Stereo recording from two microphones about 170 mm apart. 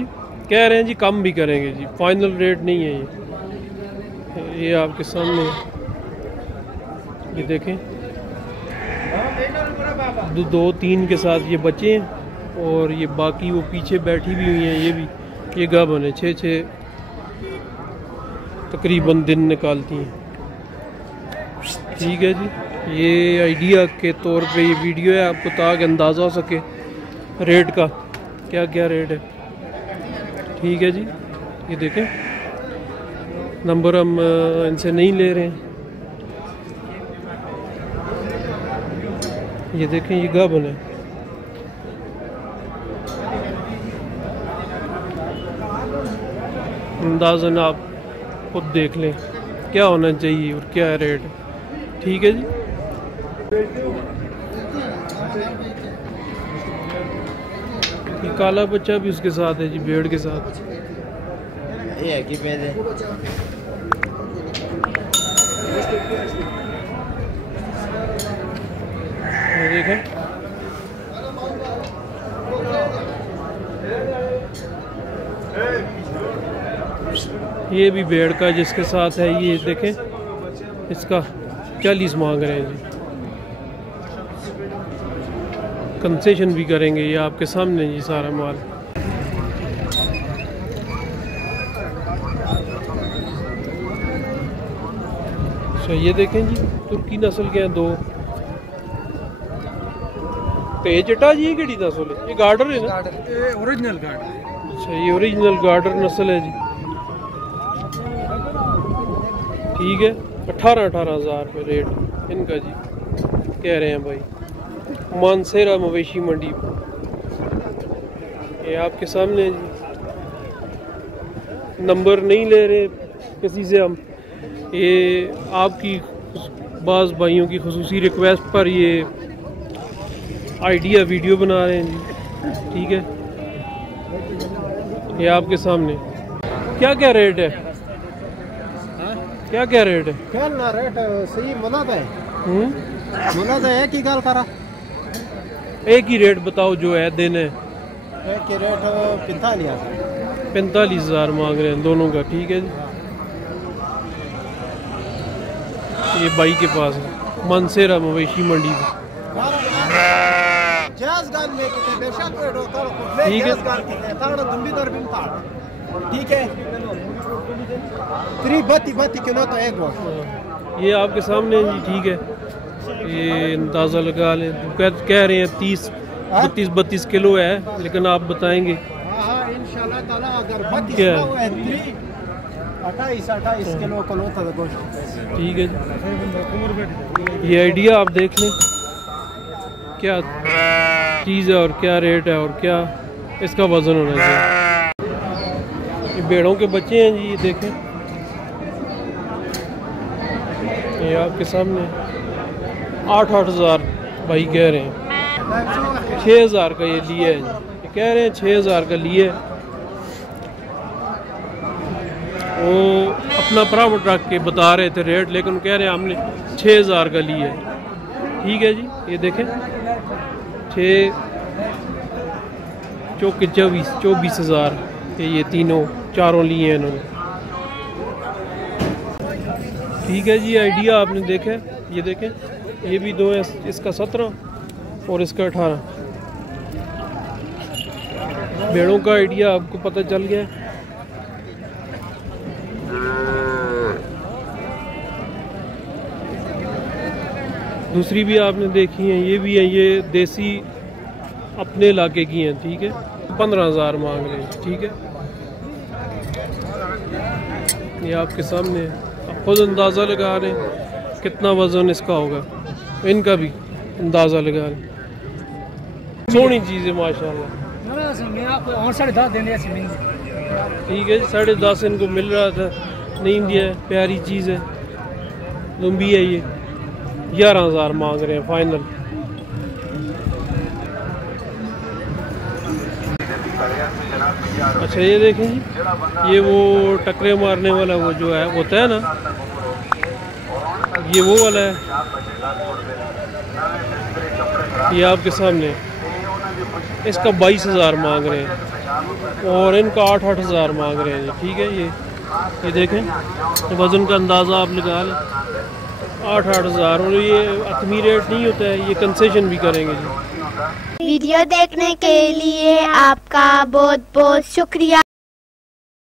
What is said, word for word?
कह रहे हैं जी कम भी करेंगे जी, फाइनल रेट नहीं है ये ये आपके सामने ये देखें। दो, दो तीन के साथ ये बच्चे हैं और ये बाकी वो पीछे बैठी भी हुई हैं, ये भी ये गाभन है, छः छः तकरीबन दिन निकालती हैं। ठीक है जी, ये आइडिया के तौर पे ये वीडियो है आपको, ताकि अंदाज़ा हो सके रेट का क्या क्या रेट है। ठीक है जी, ये देखें नंबर हम इनसे नहीं ले रहे हैं। ये देखें ये गाभन है, अंदाज़न आप खुद देख लें क्या होना चाहिए और क्या है रेट। ठीक है जी, ये काला बच्चा भी उसके साथ है जी, भेड़ के साथ। ये है कि पहले देखें ये भी भेड़ का जिसके साथ है, ये देखें इसका चालीस मांग रहे हैं जी, कंसेशन भी करेंगे। ये आपके सामने जी सारा माल। अच्छा ये देखें जी तुर्की नस्ल के हैं दो, पेचटा जी, ये केड़ी नस्ल है? ये गार्डर है ना? ये ओरिजिनल गार्डर। अच्छा ये ओरिजिनल गार्डर नस्ल है जी। ठीक है, अठारह अठारह हज़ार रुपये रेट इनका जी कह रहे हैं भाई। मानसेरा मवेशी मंडी ये आपके सामने है जी, नंबर नहीं ले रहे किसी से हम, ये आपकी बाज़ भाइयों की खुसूसी रिक्वेस्ट पर ये आइडिया वीडियो बना रहे हैं जी। ठीक है, ये आपके सामने क्या क्या रेट है? क्या क्या रेट है? क्या ना रेट सही मुनाद है, मुनाद है एक ही गाल करा, एक ही रेट बताओ जो है देने। एक ही रेट पैंतालीस हजार पैंतालीस हजार मांग रहे हैं दोनों का। ठीक है जी, ये भाई के पास है मानसेरा मवेशी मंडी में। ठीक है, ठीक है, त्री बत्ती बत्ती किलो तो एक वो ये आपके सामने जी। ठीक है, ये अंदाज़ा लगा लें, कह रहे हैं तीस बत्तीस बत्तीस किलो है, लेकिन आप बताएंगे। हाँ इंशाल्लाह ताला अगर बत्तीस किलो है, अट्ठाईस अट्ठाईस किलो किलो था गोश्त। ठीक है जी, ये आइडिया आप देख लें क्या चीज़ है और क्या रेट है और क्या इसका वज़न होना चाहिए। ये भेड़ों के बच्चे हैं जी, ये देखें, ये आपके सामने आठ आठ हज़ार भाई कह रहे हैं। छः हज़ार का ये लिया है जी, ये कह रहे हैं छः हज़ार का लिया है। वो अपना प्रॉफिट रख के बता रहे थे रेट, लेकिन कह रहे हैं हमने छः हज़ार का लिया है। ठीक है जी, ये देखें छः चौके चौबीस चौबीस हज़ार के ये तीनों चारों लिए हैं इन्होंने। ठीक है जी, आइडिया आपने देखा, ये देखें ये भी दो है, इसका सत्रह और इसका अठारह। भेड़ों का आइडिया आपको पता चल गया। दूसरी भी आपने देखी है, ये भी है, ये देसी अपने इलाके की हैं। ठीक है, पंद्रह हज़ार मांग रहे हैं। ठीक है, ये आपके सामने आप खुद अंदाज़ा लगा रहे हैं कितना वज़न इसका होगा, इनका भी अंदाज़ा लगा रहे हैं। सोनी चीज़ है माशाल्लाह। ठीक है, साढ़े दस इनको मिल रहा था, नहीं दिया है, प्यारी चीज़ है, लंबी है, ये ग्यारह हज़ार मांग रहे हैं फाइनल। अच्छा ये देखें जी, ये वो टकरे मारने वाला वो जो है होता है ना, ये वो वाला है, ये आपके सामने इसका बाईस हज़ार मांग रहे हैं और इनका आठ आठ हज़ार मांग रहे हैं। ठीक है, ये ये देखें वज़न का अंदाज़ा आप लगा लें, आठ आठ हज़ार, और ये अतमी रेट नहीं होता है, ये कंसेशन भी करेंगे जी। वीडियो देखने के लिए आपका बहुत बहुत शुक्रिया।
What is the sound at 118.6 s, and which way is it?
Speech, centre (ahead or behind).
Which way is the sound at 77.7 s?
5° right (ahead or behind).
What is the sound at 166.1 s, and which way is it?
A man's voice, 45° right (ahead or behind).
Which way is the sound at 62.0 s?
40° left (ahead or behind).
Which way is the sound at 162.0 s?
25° right (ahead or behind).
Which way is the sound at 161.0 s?
25° right (ahead or behind).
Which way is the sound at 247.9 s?
5° right (ahead or behind).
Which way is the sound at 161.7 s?
40° right (ahead or behind).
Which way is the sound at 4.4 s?
5° right (ahead or behind).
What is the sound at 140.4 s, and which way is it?
Speech, 25° right (ahead or behind).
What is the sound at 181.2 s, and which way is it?
A man's voice, 45° right (ahead or behind).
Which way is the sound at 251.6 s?
5° right (ahead or behind).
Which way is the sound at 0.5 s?
Centre (ahead or behind).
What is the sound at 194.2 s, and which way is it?
Sheep, 15° left (ahead or behind).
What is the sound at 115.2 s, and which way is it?
Speech, 5° right (ahead or behind).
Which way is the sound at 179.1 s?
55° right (ahead or behind).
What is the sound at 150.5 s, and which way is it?
A man's voice, 5° right (ahead or behind).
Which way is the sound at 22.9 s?
Centre (ahead or behind).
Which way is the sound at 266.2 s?
Centre (ahead or behind).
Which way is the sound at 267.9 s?
50° left (ahead or behind).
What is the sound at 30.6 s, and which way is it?
Speech, centre (ahead or behind).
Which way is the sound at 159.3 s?
45° right (ahead or behind).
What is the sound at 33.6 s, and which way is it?
Speech, 5° right (ahead or behind).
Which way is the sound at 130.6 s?
Centre (ahead or behind).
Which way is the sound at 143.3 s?
20° right (ahead or behind).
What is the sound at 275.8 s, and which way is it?
A man's voice, 5° right (ahead or behind).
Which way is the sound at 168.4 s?
55° right (ahead or behind).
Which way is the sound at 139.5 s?
5° right (ahead or behind).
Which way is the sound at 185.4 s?
10° right (ahead or behind).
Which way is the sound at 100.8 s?
5° right (ahead or behind).